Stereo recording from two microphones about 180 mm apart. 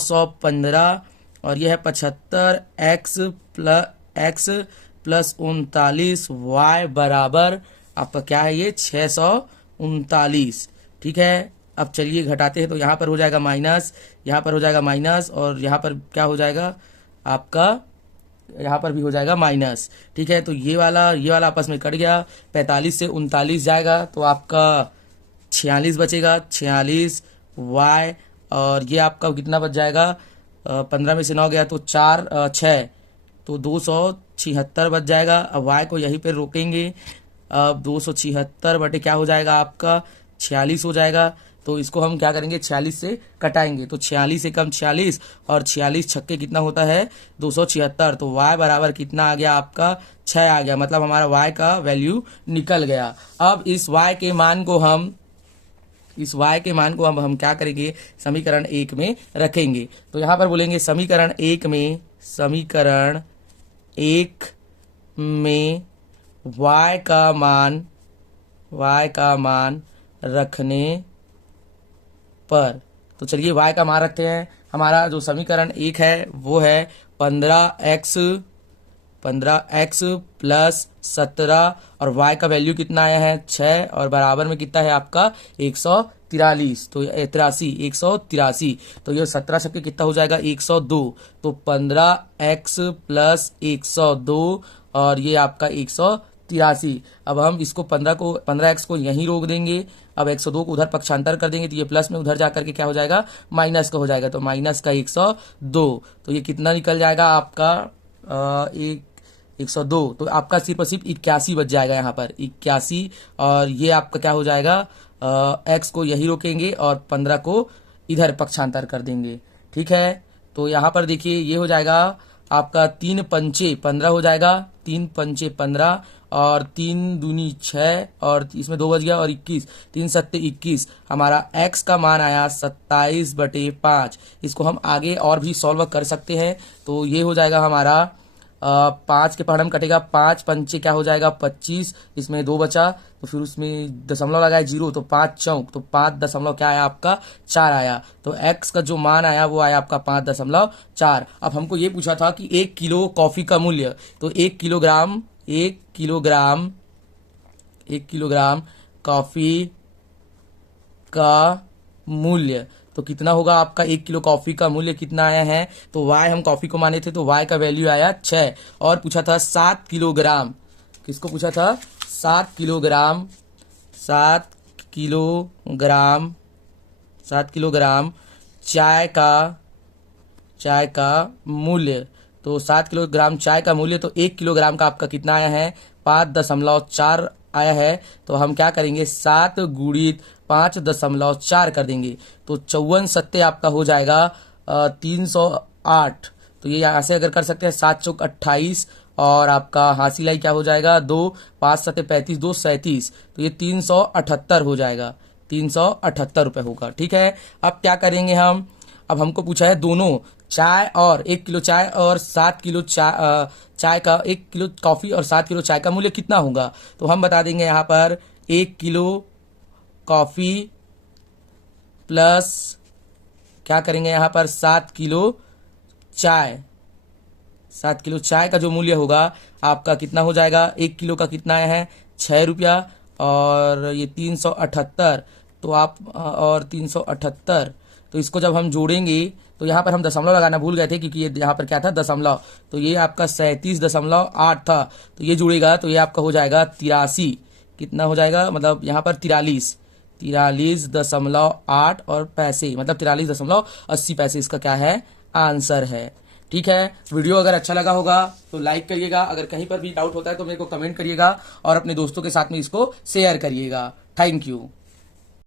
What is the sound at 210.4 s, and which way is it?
Speech, 25° left (ahead or behind).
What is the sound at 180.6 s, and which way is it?
Speech, 35° left (ahead or behind).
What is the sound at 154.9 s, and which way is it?
Speech, 30° left (ahead or behind).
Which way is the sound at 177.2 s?
35° left (ahead or behind).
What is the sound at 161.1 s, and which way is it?
Speech, 30° left (ahead or behind).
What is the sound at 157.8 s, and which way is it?
Speech, 30° left (ahead or behind).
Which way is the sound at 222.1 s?
30° left (ahead or behind).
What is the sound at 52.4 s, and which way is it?
Speech, 25° left (ahead or behind).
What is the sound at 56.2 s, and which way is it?
Speech, 30° left (ahead or behind).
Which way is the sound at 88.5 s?
35° left (ahead or behind).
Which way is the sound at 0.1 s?
45° left (ahead or behind).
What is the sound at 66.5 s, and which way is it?
Speech, 35° left (ahead or behind).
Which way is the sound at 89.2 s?
15° left (ahead or behind).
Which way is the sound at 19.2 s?
35° left (ahead or behind).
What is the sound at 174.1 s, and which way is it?
Speech, 35° left (ahead or behind).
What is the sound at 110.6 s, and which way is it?
Speech, 30° left (ahead or behind).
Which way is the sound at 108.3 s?
15° left (ahead or behind).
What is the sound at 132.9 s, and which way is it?
Speech, 35° left (ahead or behind).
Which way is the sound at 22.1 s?
40° left (ahead or behind).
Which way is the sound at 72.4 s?
35° left (ahead or behind).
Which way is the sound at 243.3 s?
35° left (ahead or behind).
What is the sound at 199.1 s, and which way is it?
Speech, 30° left (ahead or behind).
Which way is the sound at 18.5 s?
15° left (ahead or behind).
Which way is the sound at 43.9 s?
35° left (ahead or behind).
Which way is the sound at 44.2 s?
40° left (ahead or behind).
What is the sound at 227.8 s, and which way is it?
Speech, 30° left (ahead or behind).